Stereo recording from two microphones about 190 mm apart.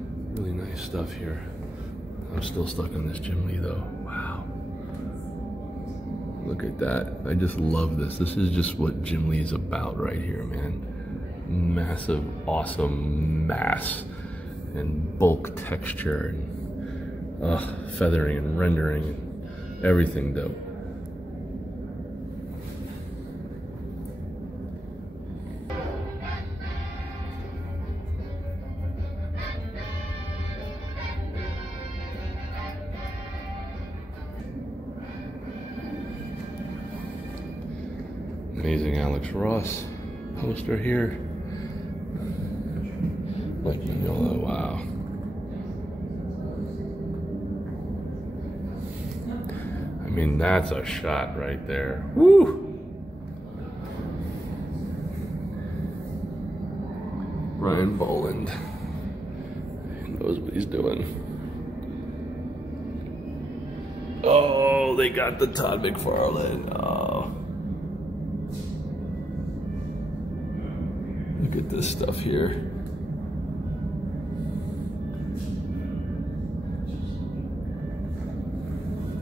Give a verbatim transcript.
Really nice stuff here. I'm still stuck on this Jim Lee though. Wow. Look at that. I just love this. This is just what Jim Lee is about right here, man. Massive, awesome mass and bulk texture and uh, feathering and rendering and everything dope. Amazing Alex Ross poster here. Like Mignola, wow. I mean, that's a shot right there. Woo! Ryan Boland. He knows what he's doing. Oh, they got the Todd McFarlane. Oh. Look at this stuff here.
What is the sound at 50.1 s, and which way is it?
Speech, 5° left (ahead or behind).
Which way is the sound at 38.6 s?
Centre (ahead or behind).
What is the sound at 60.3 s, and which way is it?
Speech, 10° right (ahead or behind).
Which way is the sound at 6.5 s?
10° left (ahead or behind).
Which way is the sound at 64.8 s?
5° left (ahead or behind).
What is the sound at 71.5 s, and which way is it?
Speech, 35° left (ahead or behind).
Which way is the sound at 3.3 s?
5° left (ahead or behind).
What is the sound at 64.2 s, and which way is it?
Mantra, 35° right (ahead or behind).